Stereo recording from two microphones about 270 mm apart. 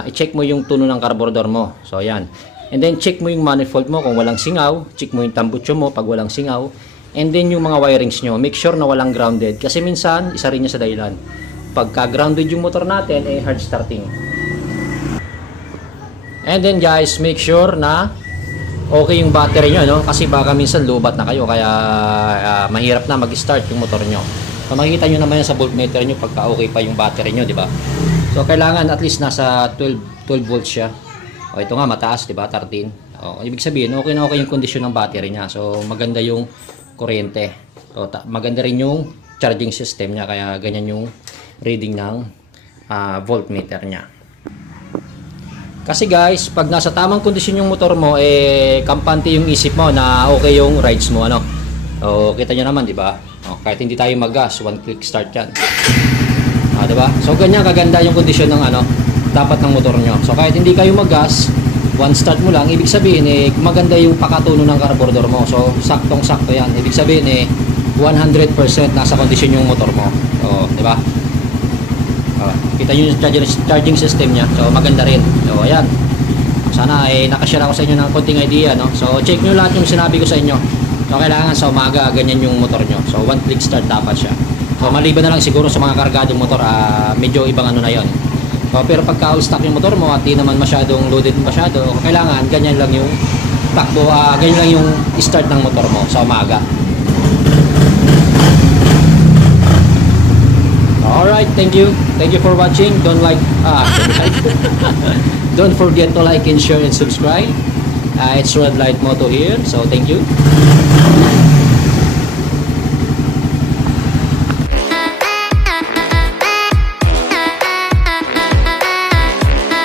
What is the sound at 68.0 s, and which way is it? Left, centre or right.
Speech, left.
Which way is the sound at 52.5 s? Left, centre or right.
Centre.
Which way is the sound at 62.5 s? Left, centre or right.
Left.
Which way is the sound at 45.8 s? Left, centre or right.
Centre.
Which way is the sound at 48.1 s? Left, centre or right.
Centre.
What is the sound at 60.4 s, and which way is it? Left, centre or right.
Speech, left.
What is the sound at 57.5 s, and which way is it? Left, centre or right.
Speech, left.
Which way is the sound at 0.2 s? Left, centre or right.
Centre.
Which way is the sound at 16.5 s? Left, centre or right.
Centre.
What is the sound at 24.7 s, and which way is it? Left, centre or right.
Speech, left.